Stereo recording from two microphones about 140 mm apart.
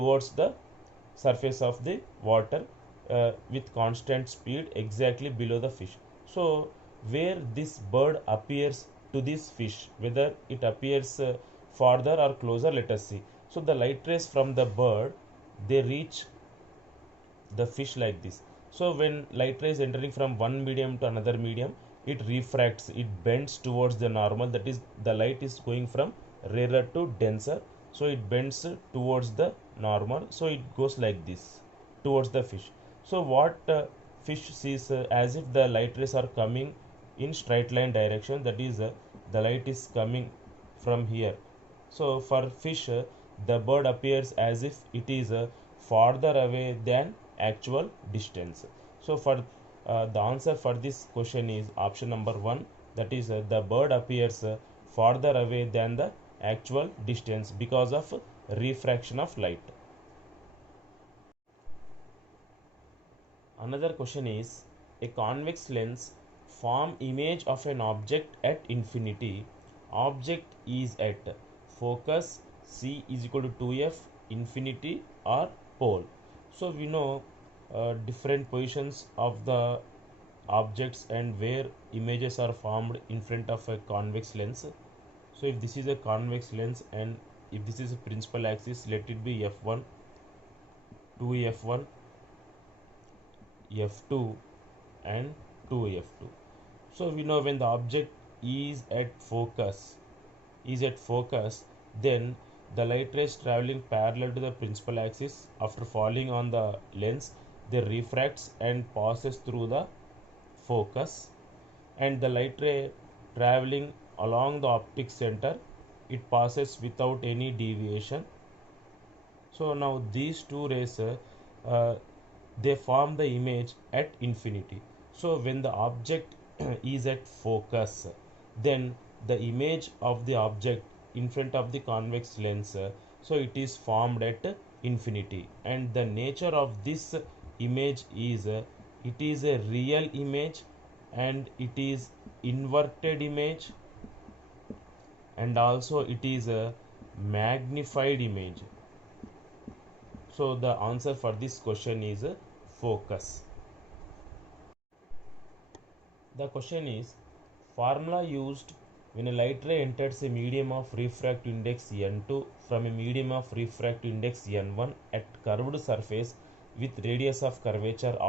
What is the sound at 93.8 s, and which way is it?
Speech, 45° right (ahead or behind).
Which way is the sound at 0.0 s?
50° right (ahead or behind).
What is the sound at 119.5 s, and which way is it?
Speech, 40° right (ahead or behind).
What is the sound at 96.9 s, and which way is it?
Speech, 45° right (ahead or behind).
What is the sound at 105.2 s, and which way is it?
Speech, 45° right (ahead or behind).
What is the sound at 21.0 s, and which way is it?
Speech, 50° right (ahead or behind).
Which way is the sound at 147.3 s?
45° right (ahead or behind).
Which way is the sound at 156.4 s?
60° right (ahead or behind).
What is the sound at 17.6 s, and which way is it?
Speech, 50° right (ahead or behind).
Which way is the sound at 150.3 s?
45° right (ahead or behind).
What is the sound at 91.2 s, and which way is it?
Speech, 45° right (ahead or behind).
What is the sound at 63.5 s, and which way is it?
Speech, 45° right (ahead or behind).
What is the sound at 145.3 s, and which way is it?
Speech, 40° right (ahead or behind).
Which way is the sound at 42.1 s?
45° right (ahead or behind).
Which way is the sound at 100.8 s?
50° right (ahead or behind).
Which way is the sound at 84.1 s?
45° right (ahead or behind).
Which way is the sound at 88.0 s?
40° right (ahead or behind).